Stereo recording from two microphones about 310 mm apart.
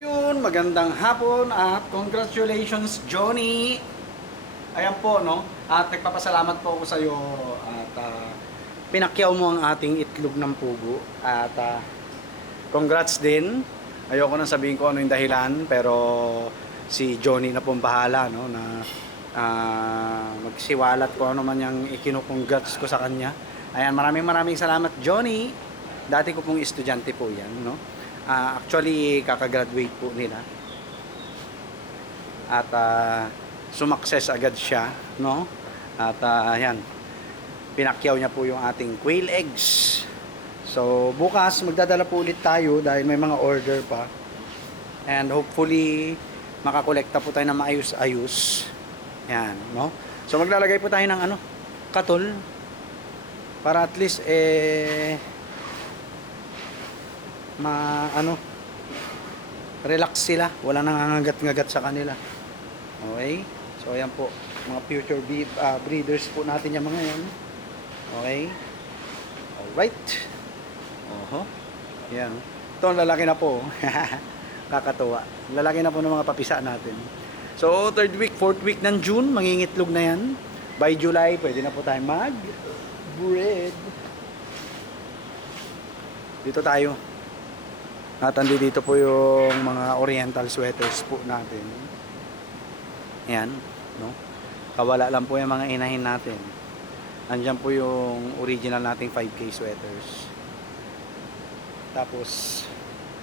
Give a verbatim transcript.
Yun, magandang hapon at congratulations Johnny. Ayan po, no? At nagpapasalamat po ako sa iyo at uh, pinakyaw mo ang ating itlog ng pugo. At uh, congrats din. Ayoko nang sabihin ko ano yung dahilan, pero si Johnny na pong bahala, no? Na uh, magsiwalat ko ano man yung ikinukongrats ko sa kanya. Ayan, maraming maraming salamat Johnny. Dati ko pong estudyante po yan, no? Uh, actually, kakagraduate po nila. At uh, sumakses agad siya, no? At uh, ayan, pinakyaw niya po yung ating quail eggs. So, bukas magdadala po ulit tayo dahil may mga order pa. And hopefully, makakolekta po tayo ng maayos-ayos. Ayan, no? So, maglalagay po tayo ng ano, katol. Para at least, eh... ma ano relax sila, wala nang nangangagat-ngagat sa kanila. Okay, so ayan po mga future uh, breeders po natin yung mga yan. Okay, alright. Oho, yan, ito lalaki na po. Kakatuwa, lalaki na po ng mga papisa natin. So third week, fourth week ng June mangingitlog na yan. By July pwede na po tayo mag breed. Dito tayo. At dito po yung mga oriental sweaters po natin. Ayan, no? Kawala lang po yung mga inahin natin. Andiyan po yung original nating five K sweaters. Tapos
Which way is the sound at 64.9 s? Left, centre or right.
Centre.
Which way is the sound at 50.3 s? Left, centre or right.
Centre.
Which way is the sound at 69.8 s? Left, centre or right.
Centre.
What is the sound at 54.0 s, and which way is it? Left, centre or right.
Speech, centre.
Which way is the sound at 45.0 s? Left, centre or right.
Centre.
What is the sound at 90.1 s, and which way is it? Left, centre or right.
Speech, centre.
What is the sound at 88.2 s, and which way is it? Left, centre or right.
Speech, centre.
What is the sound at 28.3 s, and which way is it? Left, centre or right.
Speech, centre.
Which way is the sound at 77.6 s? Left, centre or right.
Centre.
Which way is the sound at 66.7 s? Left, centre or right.
Centre.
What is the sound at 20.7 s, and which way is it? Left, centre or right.
Speech, centre.